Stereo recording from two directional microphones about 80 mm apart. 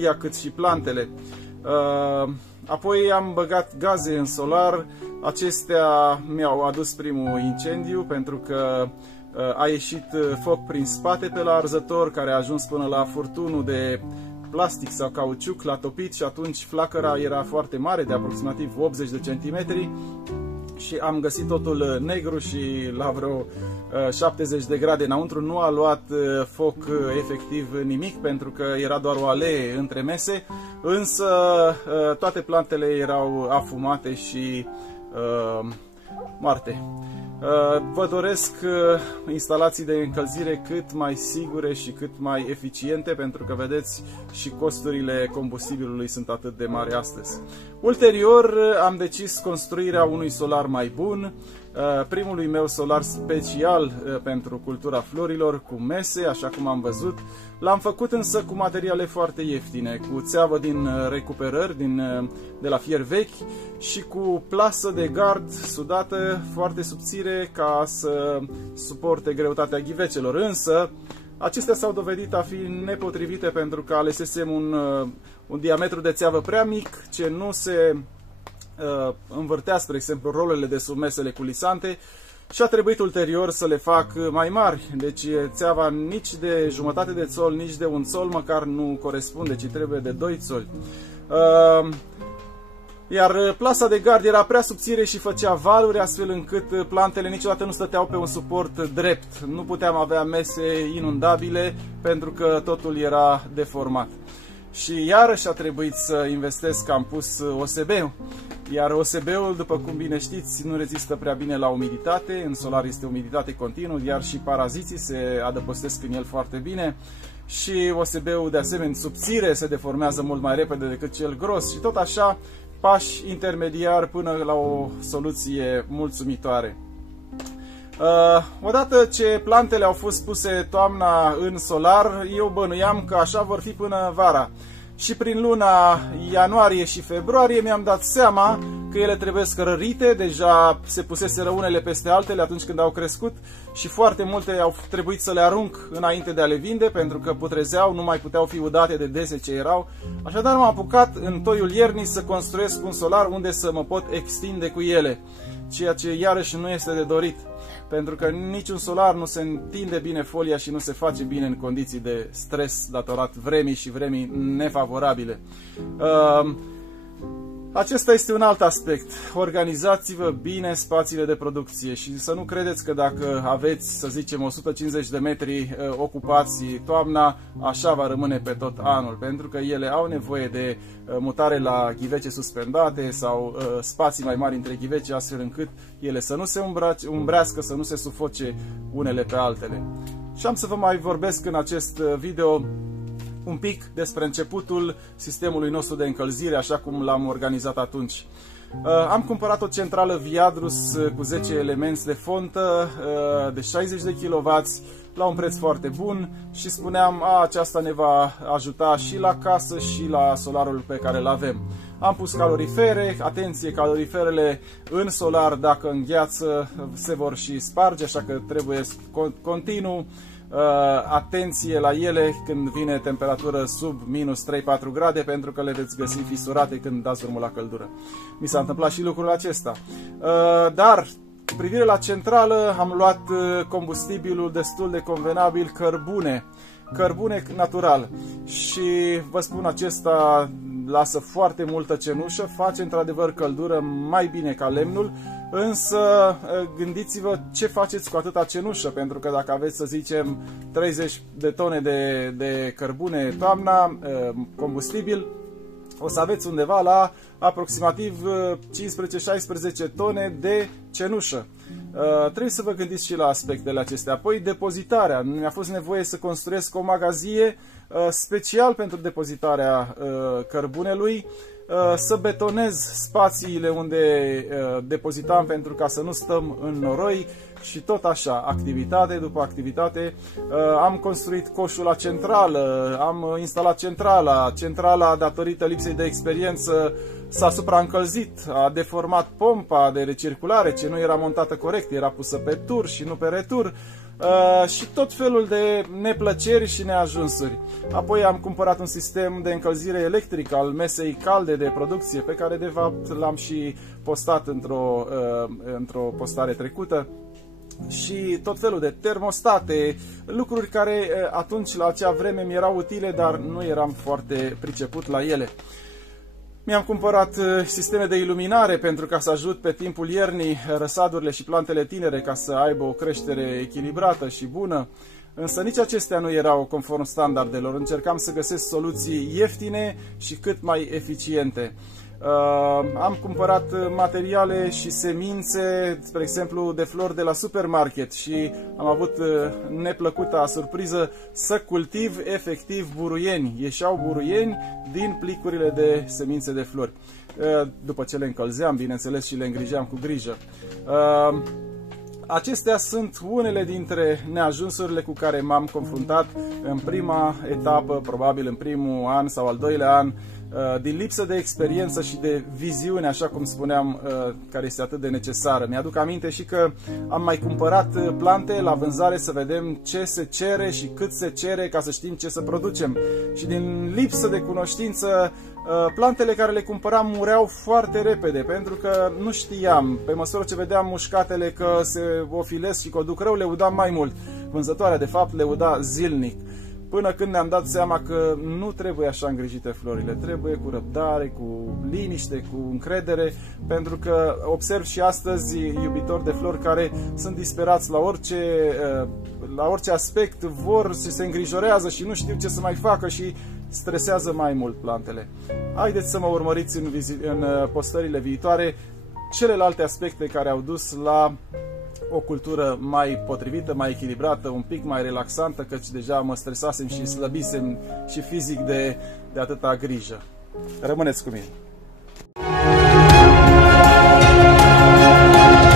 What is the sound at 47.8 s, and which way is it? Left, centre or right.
Speech, right.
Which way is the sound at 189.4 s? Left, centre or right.
Right.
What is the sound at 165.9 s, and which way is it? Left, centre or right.
Speech, right.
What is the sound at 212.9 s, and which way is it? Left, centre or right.
Speech, right.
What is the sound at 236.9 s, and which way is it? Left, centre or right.
Speech, right.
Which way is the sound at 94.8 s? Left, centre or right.
Right.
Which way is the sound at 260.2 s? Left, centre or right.
Right.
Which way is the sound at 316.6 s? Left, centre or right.
Right.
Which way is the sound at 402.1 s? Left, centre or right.
Right.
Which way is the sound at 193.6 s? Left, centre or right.
Right.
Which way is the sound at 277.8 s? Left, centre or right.
Right.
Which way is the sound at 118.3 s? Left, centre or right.
Right.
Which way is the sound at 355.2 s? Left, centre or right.
Right.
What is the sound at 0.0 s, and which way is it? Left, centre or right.
Speech, right.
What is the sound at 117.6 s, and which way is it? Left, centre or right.
Speech, right.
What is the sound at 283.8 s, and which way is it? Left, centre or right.
Speech, right.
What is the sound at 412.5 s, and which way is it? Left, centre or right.
A man's voice, right.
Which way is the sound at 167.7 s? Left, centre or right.
Right.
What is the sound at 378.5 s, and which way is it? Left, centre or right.
Speech, right.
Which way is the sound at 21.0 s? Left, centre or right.
Right.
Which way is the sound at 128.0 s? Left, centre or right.
Right.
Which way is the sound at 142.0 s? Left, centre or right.
Right.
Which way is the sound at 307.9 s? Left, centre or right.
Right.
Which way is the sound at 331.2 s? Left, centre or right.
Right.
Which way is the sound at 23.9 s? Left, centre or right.
Right.